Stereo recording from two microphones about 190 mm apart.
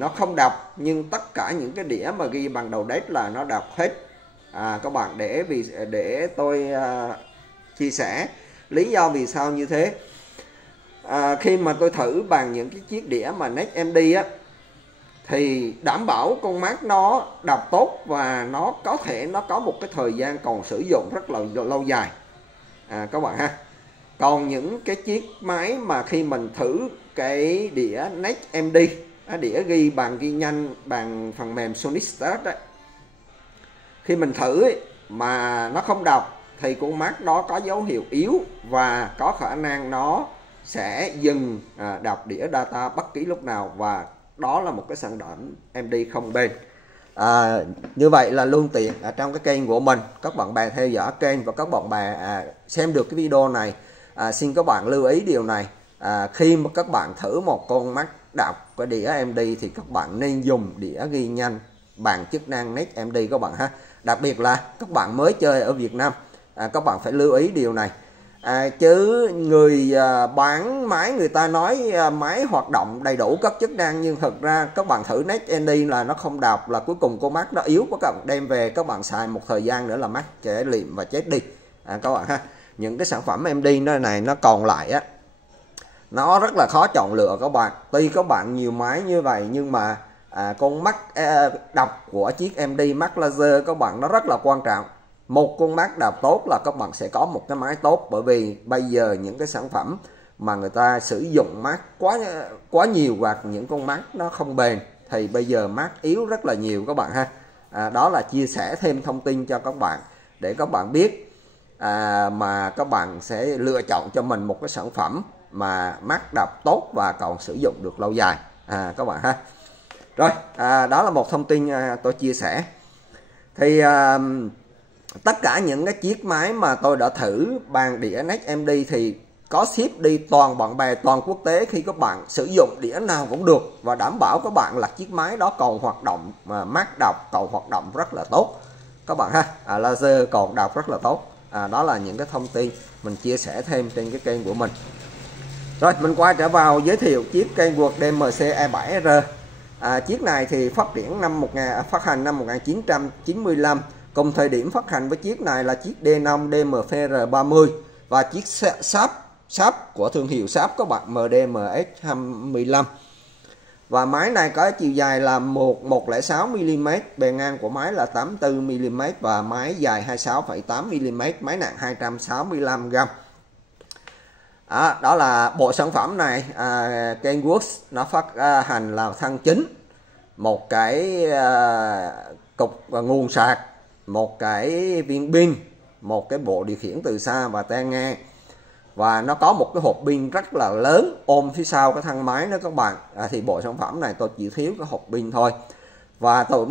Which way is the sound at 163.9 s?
10° right (ahead or behind).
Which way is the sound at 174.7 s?
5° right (ahead or behind).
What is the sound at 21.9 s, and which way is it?
A man's voice, 5° right (ahead or behind).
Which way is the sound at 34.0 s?
10° right (ahead or behind).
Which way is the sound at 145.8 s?
10° right (ahead or behind).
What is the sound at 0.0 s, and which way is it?
A woman's voice, 5° right (ahead or behind).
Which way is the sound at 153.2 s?
15° right (ahead or behind).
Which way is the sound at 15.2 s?
10° right (ahead or behind).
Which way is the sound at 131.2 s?
10° right (ahead or behind).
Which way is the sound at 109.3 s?
10° right (ahead or behind).